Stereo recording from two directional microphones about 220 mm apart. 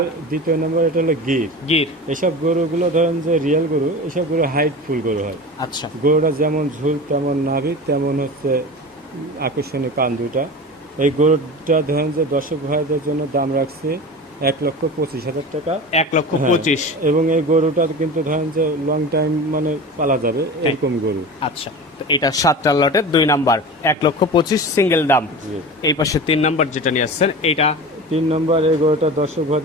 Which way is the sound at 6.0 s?
40° right (ahead or behind).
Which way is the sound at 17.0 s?
35° right (ahead or behind).